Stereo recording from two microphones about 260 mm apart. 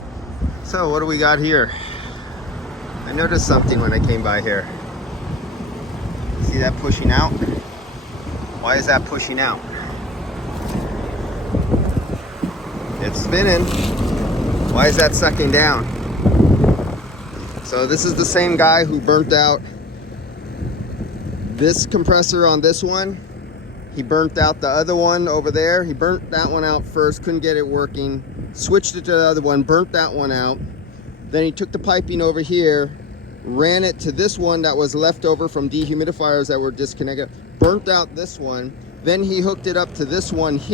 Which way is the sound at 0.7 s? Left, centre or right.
Centre.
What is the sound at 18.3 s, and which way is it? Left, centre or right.
Speech, centre.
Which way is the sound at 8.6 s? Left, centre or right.
Centre.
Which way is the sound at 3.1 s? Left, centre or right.
Centre.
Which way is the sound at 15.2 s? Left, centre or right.
Centre.